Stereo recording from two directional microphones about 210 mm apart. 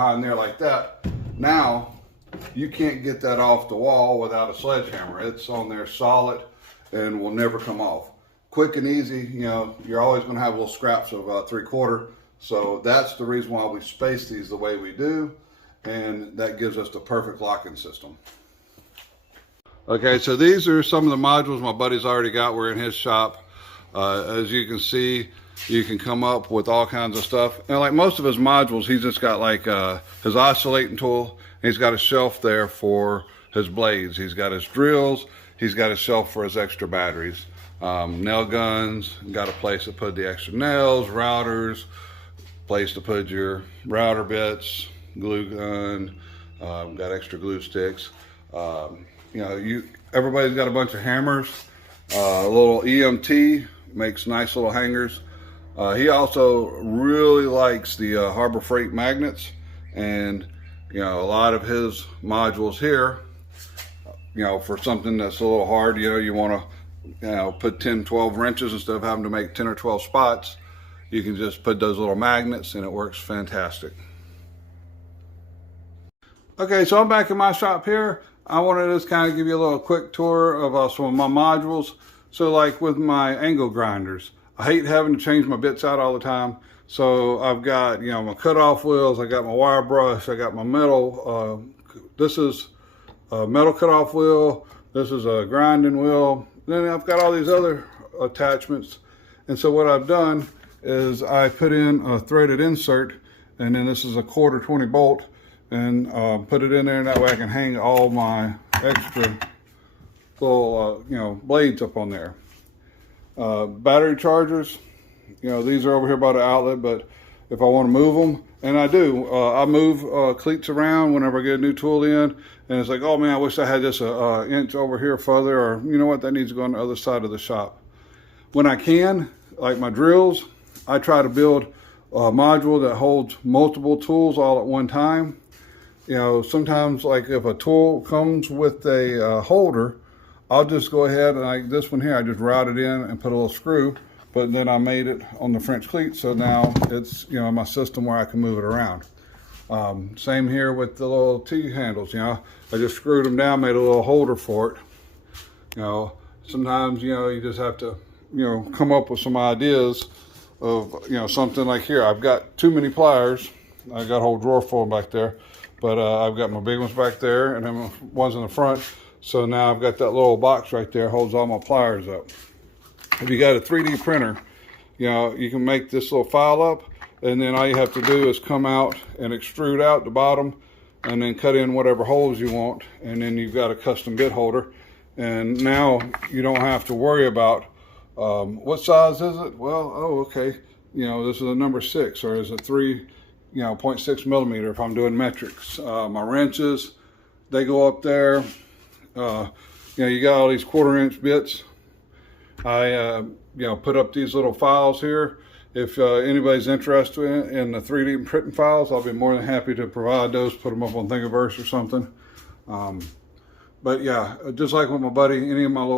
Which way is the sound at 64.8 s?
Centre (ahead or behind).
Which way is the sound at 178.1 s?
5° left (ahead or behind).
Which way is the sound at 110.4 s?
10° left (ahead or behind).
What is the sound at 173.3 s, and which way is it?
Speech, 10° left (ahead or behind).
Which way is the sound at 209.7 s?
5° right (ahead or behind).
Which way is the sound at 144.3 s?
15° left (ahead or behind).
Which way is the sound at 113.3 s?
10° left (ahead or behind).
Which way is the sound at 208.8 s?
15° right (ahead or behind).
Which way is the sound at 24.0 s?
5° left (ahead or behind).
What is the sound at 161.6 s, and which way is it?
Speech, 10° right (ahead or behind).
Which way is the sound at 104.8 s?
15° left (ahead or behind).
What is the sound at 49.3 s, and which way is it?
Speech, centre (ahead or behind).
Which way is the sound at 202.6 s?
5° right (ahead or behind).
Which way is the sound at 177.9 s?
25° left (ahead or behind).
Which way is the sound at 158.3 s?
15° right (ahead or behind).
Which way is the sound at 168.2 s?
5° left (ahead or behind).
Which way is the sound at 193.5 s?
10° left (ahead or behind).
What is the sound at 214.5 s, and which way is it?
Speech, 5° left (ahead or behind).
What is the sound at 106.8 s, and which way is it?
Speech, 10° left (ahead or behind).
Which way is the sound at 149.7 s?
10° left (ahead or behind).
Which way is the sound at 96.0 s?
10° left (ahead or behind).